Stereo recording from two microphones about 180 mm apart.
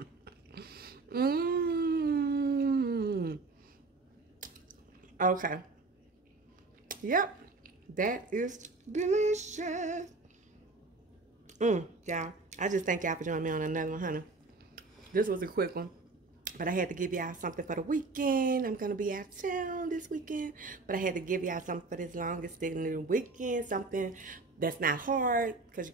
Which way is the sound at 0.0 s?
65° right (ahead or behind).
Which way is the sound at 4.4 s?
50° right (ahead or behind).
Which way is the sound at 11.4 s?
40° right (ahead or behind).